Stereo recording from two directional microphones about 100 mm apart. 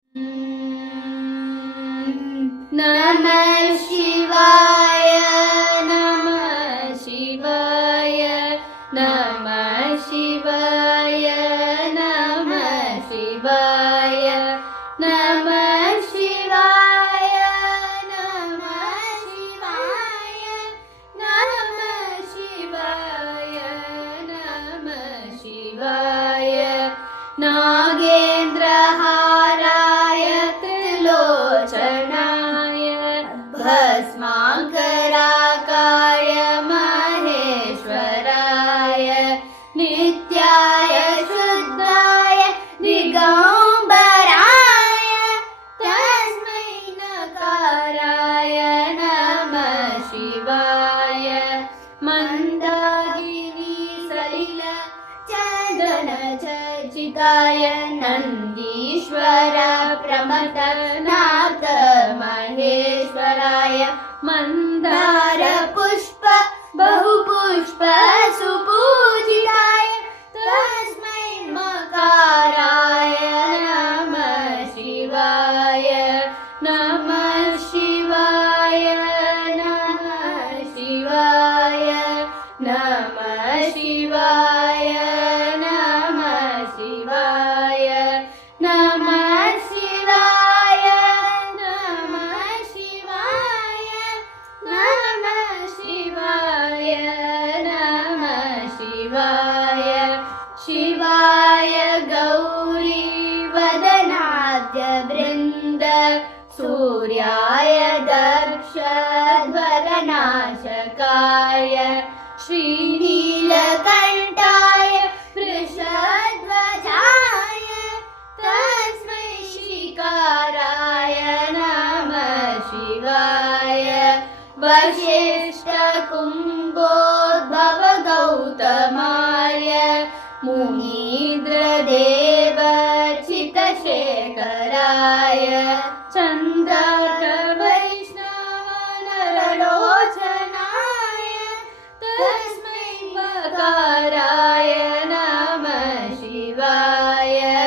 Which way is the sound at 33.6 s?
20° left (ahead or behind).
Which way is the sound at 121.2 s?
25° right (ahead or behind).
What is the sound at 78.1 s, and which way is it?
Music, 20° left (ahead or behind).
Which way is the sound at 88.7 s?
20° left (ahead or behind).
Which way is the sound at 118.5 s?
15° left (ahead or behind).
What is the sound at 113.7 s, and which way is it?
Child singing, 15° left (ahead or behind).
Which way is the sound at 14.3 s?
25° right (ahead or behind).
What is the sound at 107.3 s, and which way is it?
Music, 20° left (ahead or behind).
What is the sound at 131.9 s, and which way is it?
Child singing, 15° left (ahead or behind).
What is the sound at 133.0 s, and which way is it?
Child singing, 15° left (ahead or behind).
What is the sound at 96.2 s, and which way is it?
Child singing, 30° right (ahead or behind).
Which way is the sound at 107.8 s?
20° right (ahead or behind).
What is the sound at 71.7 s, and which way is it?
Child singing, 20° left (ahead or behind).